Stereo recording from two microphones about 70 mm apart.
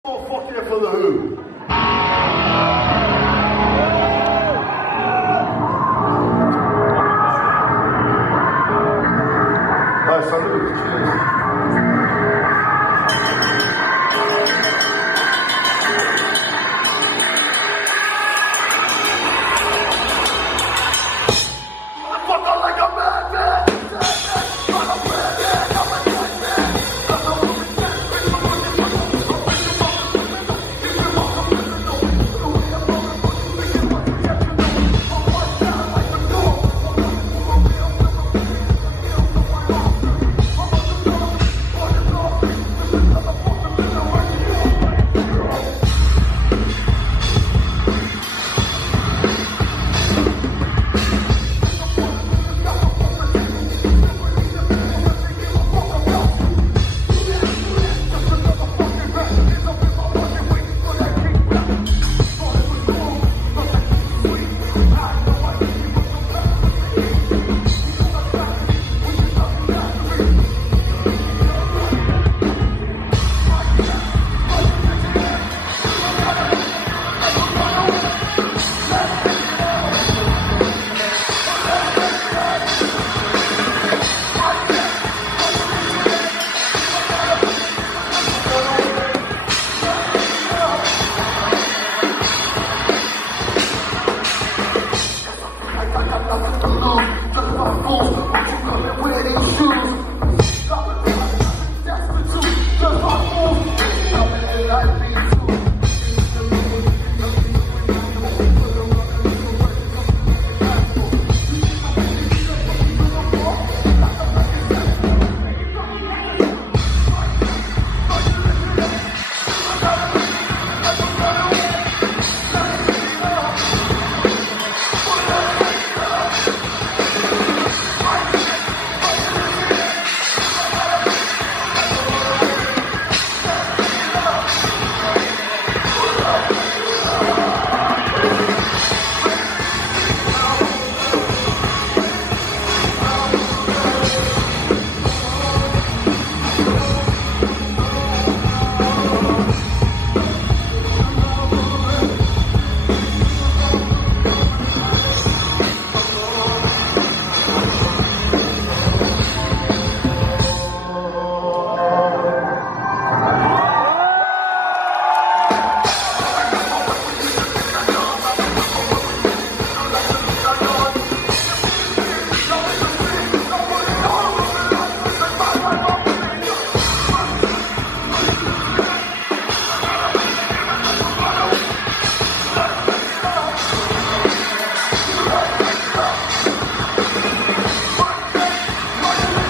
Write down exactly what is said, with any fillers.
Oh, fuck yeah for the Who. Ouais, salut, cheers.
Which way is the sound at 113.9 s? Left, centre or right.
Left.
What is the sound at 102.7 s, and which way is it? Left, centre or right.
Music, left.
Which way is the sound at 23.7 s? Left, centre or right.
Right.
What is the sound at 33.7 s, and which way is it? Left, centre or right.
Music, right.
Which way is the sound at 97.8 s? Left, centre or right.
Left.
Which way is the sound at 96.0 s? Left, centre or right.
Left.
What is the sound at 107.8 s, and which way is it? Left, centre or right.
Music, left.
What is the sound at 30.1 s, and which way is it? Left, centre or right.
Music, left.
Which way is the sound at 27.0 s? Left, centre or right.
Left.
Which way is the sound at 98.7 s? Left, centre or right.
Left.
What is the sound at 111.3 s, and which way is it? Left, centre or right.
Music, right.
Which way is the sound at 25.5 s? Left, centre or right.
Right.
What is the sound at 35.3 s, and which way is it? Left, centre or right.
Music, left.